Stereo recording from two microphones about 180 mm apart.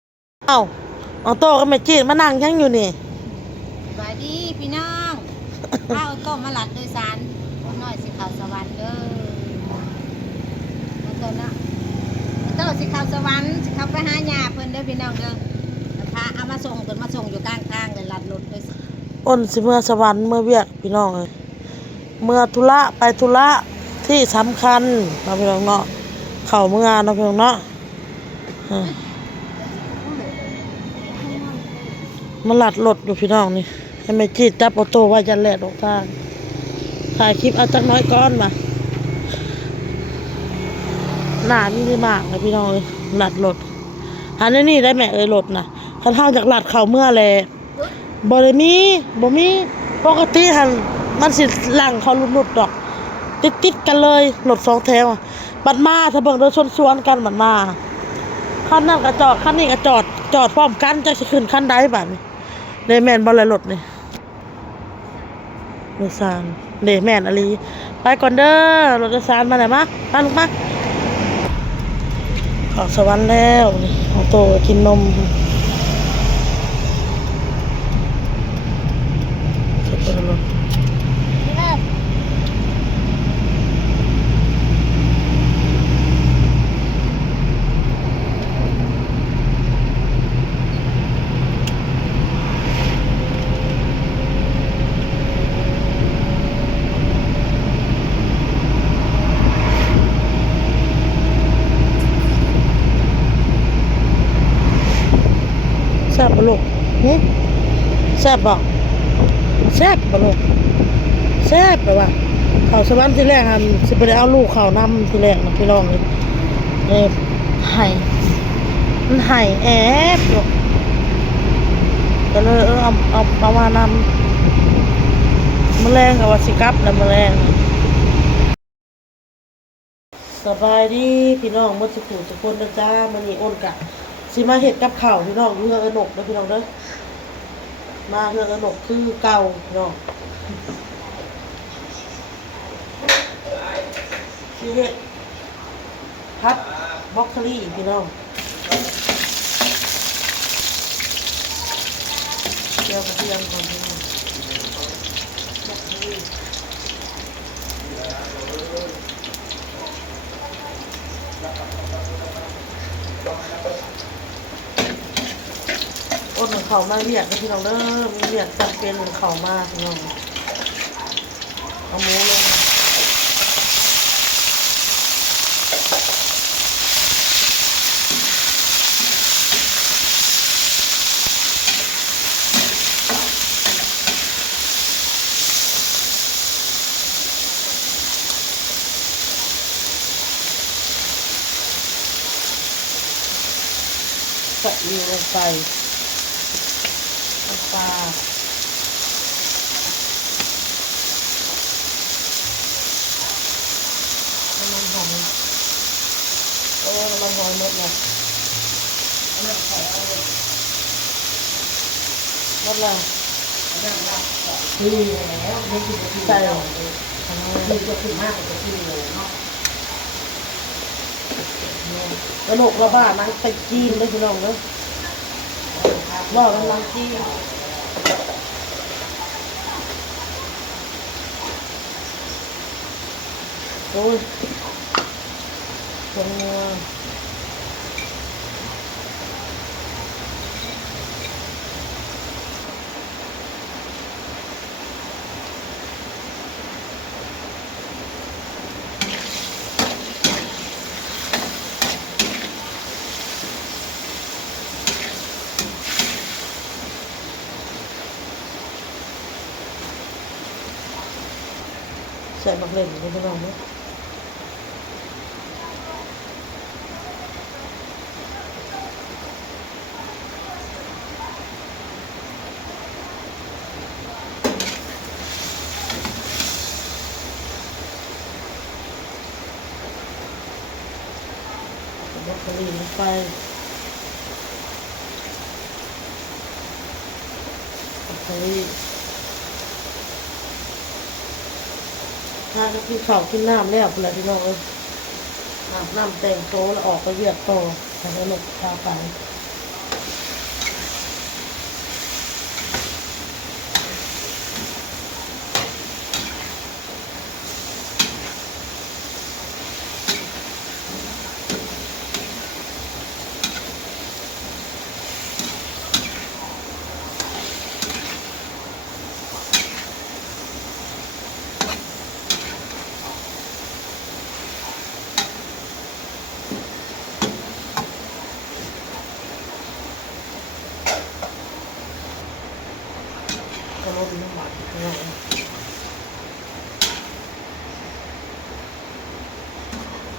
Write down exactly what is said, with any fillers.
เอาเอาโตก็ไม่จีนมานั่งยังอยู่นี่สวัสดีพี่น้องข้าวต้มมะลัดโดยสารน้อยสิข้าวสวรรค์เด้อมาต้นละมาต้นสิข้าวสวรรค์สิข้าวไปหาหญ้าเพิ่นเด้อพี่น้องเด้อพาเอามาส่งเพิ่นมาส่งอยู่กลางทางเลยลัดรถด้วยอ้นสิเมื่อสวรรค์เมื่อเวียกพี่น้องเลยเมื่อธุระไปธุระที่สำคัญเราพี่น้องเนาะเข้าเมื่อเราพี่น้องเนาะมันลัดรถอยู่พี่น้องนี่ให้ไม่จีดจับออโต้ว่าจะแล่นออกทางถ่ายคลิปเอาจักน้อยก้อนมาหน้านี่ได้มากเลยพี่น้องเลยลัดรถหันนี่ได้แม่เอ้ยรถนะคันเท้าจากลัดเข่าเมื่อแลบ่ได้มีบ่มีปกติหันมันสิหลังเขาหลุดๆดอกติดๆกันเลยรถสองแถวบัดมาถ้าเบิ่งโดยสวนๆกันบัดมาคันนั้นก็จอดคันนี้ก็จอดจอดพร้อมกันจะสิขึ้นคันใดบัดนี้เด้แม่นบ่ละรถนี่โดยสารเด้แม่นอลีไปก่อนเด้อรถโดยสารมาไหนมามาลูกมาออกสวรรค์แล้วนี่ออโต้กินนมแซ่บบ่ลูกหึแซ่บบ่แซ่บบ่ลูกแซ่บแบบว่าเขาสวรรค์ที่แรกหันสิไปได้เอาลูกเขานำที่แรกนะพี่น้องเลยเออไห่มันไห่แอบลูกก็เลยเออเอาเอาเอามานำแมลงกับว่าสิกับแล้วแมลงสบายดีพี่น้องมื้อสุขทุกคนนะจ้ามื้อนี้อ้นกะสิมาเห็ดกับข้าวพี่น้องเฮืออนกนะพี่น้องเด้อมาเฮืออนกคือเก่าพี่น้องสิเห็ดพัดบล็อกโคลี่พี่น้องเดี๋ยวกระเทียมก่อนพี่น้องบล็อกโคลี่อ้นของเขามาเรียกพี่น้องเด้อมีเรียกจำเป็นของเขามาพี่น้อง เอาหมูลงใส่ดิวลงไปน้ำปลาน้ำมันหอยโอ้น้ำมันหอยหมดเลยอันนี้ใส่เอาเลยหมดเลยนี่แล้วไม่กินจะกินใส่หรอนี่จะกินมากกว่าจะกินเลยเนาะกระโหลกระบ้านังติดจีนเลยพี่น้องเนาะว่ามันนังจีนโอ้ยคนงัวใส่บักเล่นเลยพี่น้องเนาะบักเล่นลงไปบักเล่นถ้าก็กินข้าวกินน้ำแล้วเลยพี่น้องเอ้ยอาบน้ำแต่งโต๊ะแล้วออกไปเวียดต่อทางนั้นพาไปรสน้ำมันน้อย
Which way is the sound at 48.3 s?
45° left (ahead or behind).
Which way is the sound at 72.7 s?
10° left (ahead or behind).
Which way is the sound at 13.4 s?
Centre (ahead or behind).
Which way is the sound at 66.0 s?
Centre (ahead or behind).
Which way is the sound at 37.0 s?
50° left (ahead or behind).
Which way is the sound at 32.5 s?
25° left (ahead or behind).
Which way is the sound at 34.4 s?
25° left (ahead or behind).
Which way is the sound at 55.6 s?
30° left (ahead or behind).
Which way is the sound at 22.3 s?
10° left (ahead or behind).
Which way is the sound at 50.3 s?
15° left (ahead or behind).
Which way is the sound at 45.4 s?
40° left (ahead or behind).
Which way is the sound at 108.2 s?
35° left (ahead or behind).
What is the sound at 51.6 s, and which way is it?
Speech, 25° left (ahead or behind).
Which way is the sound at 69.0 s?
35° left (ahead or behind).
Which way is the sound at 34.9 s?
45° left (ahead or behind).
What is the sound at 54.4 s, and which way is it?
Speech, 5° left (ahead or behind).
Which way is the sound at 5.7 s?
5° left (ahead or behind).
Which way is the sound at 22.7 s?
15° left (ahead or behind).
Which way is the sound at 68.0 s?
Centre (ahead or behind).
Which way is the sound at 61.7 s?
10° left (ahead or behind).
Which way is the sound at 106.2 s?
55° left (ahead or behind).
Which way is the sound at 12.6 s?
20° left (ahead or behind).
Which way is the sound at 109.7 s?
55° left (ahead or behind).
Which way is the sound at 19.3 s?
10° left (ahead or behind).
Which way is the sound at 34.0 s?
10° left (ahead or behind).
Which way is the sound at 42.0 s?
25° left (ahead or behind).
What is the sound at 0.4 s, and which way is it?
Speech, centre (ahead or behind).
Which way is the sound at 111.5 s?
60° left (ahead or behind).